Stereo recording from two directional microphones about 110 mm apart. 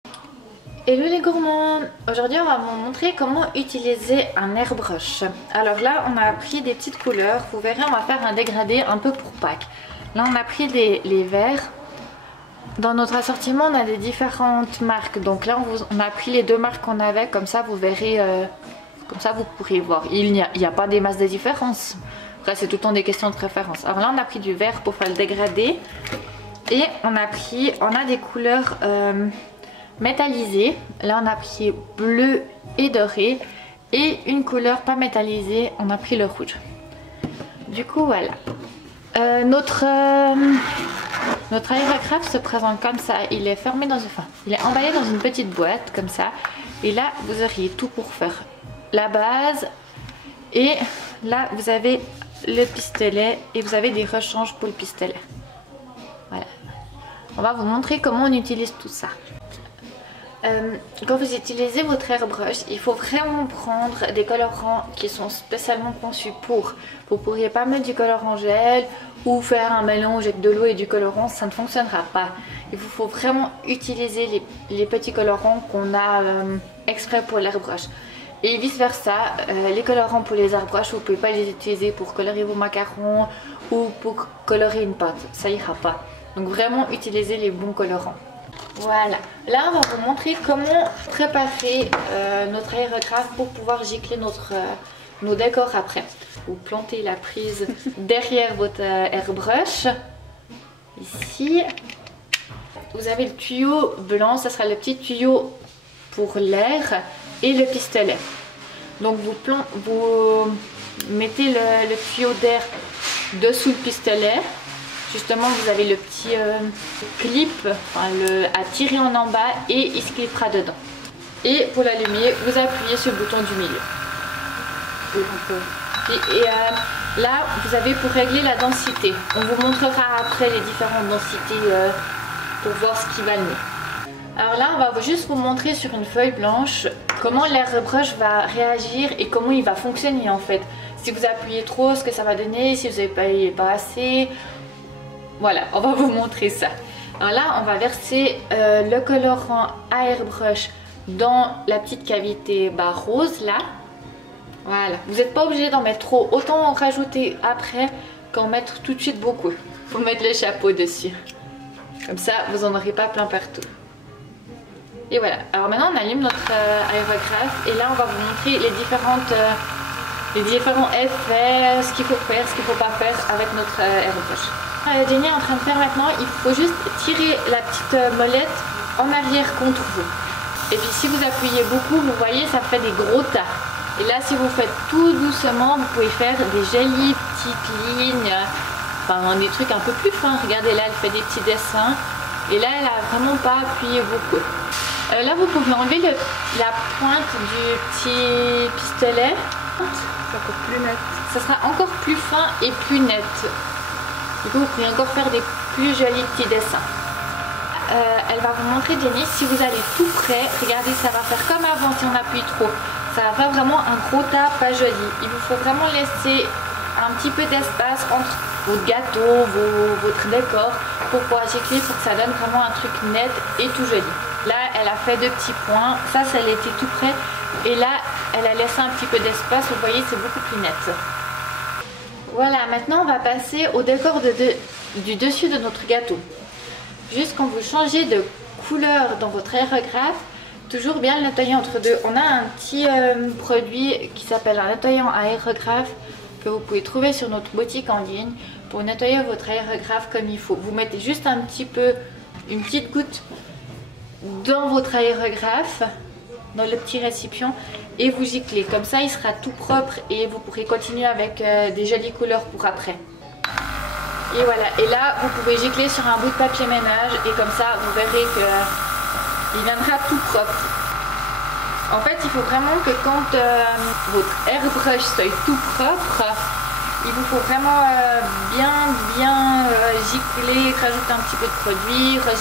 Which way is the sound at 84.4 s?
50° left (ahead or behind).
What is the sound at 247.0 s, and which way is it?
A woman's voice, 55° left (ahead or behind).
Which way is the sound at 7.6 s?
50° left (ahead or behind).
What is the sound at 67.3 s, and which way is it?
Speech, 50° left (ahead or behind).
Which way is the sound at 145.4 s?
50° left (ahead or behind).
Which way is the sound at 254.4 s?
50° left (ahead or behind).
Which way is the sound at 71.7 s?
50° left (ahead or behind).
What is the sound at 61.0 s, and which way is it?
Speech, 50° left (ahead or behind).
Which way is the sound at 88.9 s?
55° left (ahead or behind).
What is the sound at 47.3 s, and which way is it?
Speech, 50° left (ahead or behind).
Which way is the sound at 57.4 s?
50° left (ahead or behind).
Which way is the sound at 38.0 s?
50° left (ahead or behind).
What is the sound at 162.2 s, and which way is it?
A woman's voice, 55° left (ahead or behind).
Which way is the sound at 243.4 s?
50° left (ahead or behind).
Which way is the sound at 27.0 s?
50° left (ahead or behind).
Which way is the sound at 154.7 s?
55° left (ahead or behind).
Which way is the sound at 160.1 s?
50° left (ahead or behind).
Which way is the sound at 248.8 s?
50° left (ahead or behind).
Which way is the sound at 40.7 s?
Centre (ahead or behind).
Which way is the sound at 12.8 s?
50° left (ahead or behind).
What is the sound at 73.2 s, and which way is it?
A woman's voice, 45° left (ahead or behind).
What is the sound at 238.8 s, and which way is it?
A woman's voice, 50° left (ahead or behind).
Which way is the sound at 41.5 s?
50° left (ahead or behind).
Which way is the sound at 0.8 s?
50° left (ahead or behind).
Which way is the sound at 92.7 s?
55° left (ahead or behind).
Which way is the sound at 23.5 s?
50° left (ahead or behind).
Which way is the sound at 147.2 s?
50° left (ahead or behind).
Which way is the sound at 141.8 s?
50° left (ahead or behind).